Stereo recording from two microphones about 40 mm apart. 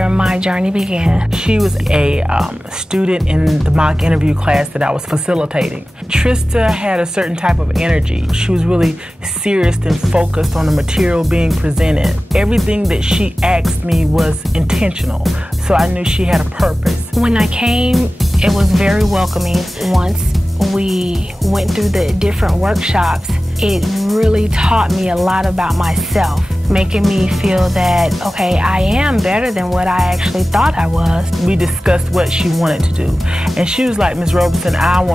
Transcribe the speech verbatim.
My journey began. She was a um, student in the mock interview class that I was facilitating. Trista had a certain type of energy. She was really serious and focused on the material being presented. Everything that she asked me was intentional, so I knew she had a purpose. When I came, it was very welcoming. Once we went through the different workshops, it really taught me a lot about myself, making me feel that, okay, I am better than what I actually thought I was. We discussed what she wanted to do, and she was like, Miz Robeson, I want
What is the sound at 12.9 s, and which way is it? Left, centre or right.
Speech, centre.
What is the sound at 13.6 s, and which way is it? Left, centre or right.
Music, centre.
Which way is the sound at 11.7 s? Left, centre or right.
Centre.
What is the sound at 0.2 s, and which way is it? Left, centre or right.
Speech, right.